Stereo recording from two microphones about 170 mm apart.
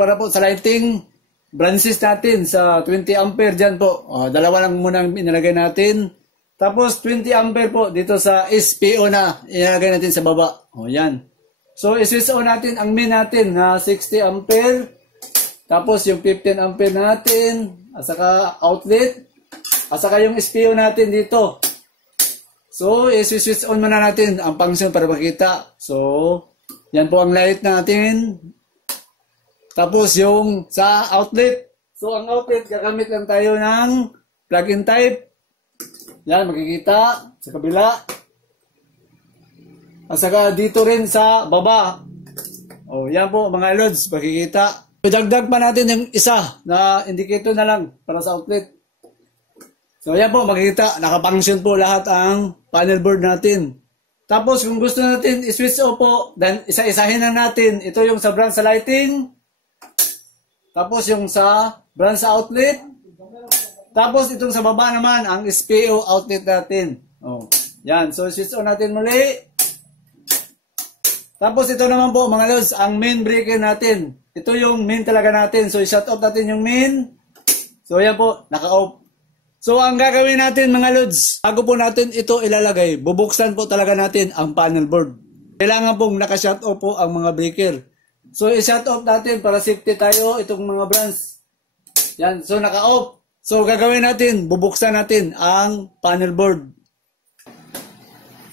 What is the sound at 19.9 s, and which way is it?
Speech, 60° left (ahead or behind).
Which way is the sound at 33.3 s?
65° left (ahead or behind).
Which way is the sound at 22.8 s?
70° left (ahead or behind).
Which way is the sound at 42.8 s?
65° left (ahead or behind).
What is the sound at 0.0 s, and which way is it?
Speech, 75° left (ahead or behind).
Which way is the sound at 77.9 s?
75° left (ahead or behind).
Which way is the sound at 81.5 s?
35° left (ahead or behind).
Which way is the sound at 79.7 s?
55° left (ahead or behind).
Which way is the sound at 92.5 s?
65° left (ahead or behind).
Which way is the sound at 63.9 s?
70° left (ahead or behind).